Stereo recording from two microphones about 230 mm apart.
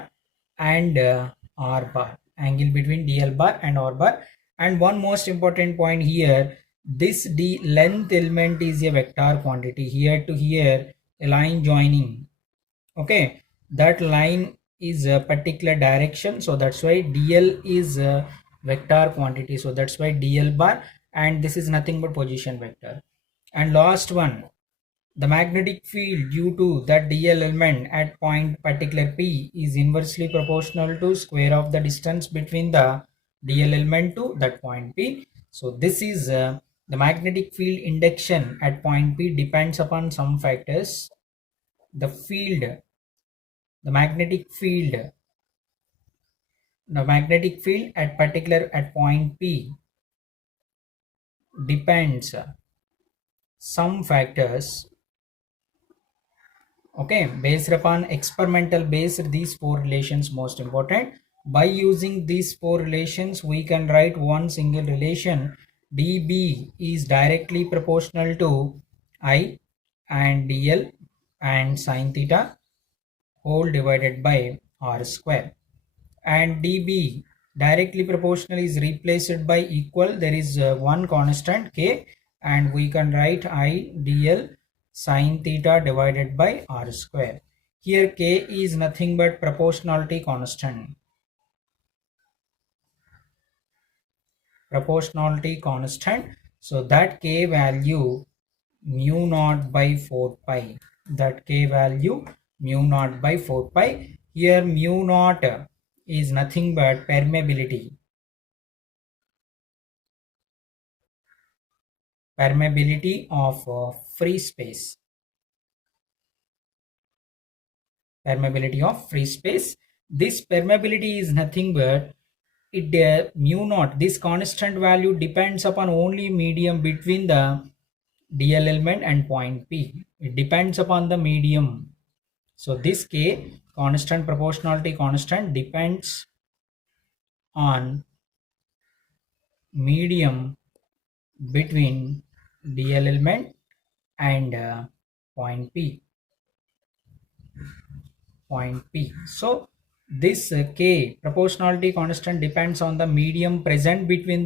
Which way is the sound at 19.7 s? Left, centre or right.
Right.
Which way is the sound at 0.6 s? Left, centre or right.
Right.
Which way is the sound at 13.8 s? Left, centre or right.
Right.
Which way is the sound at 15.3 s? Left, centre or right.
Right.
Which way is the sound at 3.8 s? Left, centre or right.
Centre.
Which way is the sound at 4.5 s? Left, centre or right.
Right.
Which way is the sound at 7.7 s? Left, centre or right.
Right.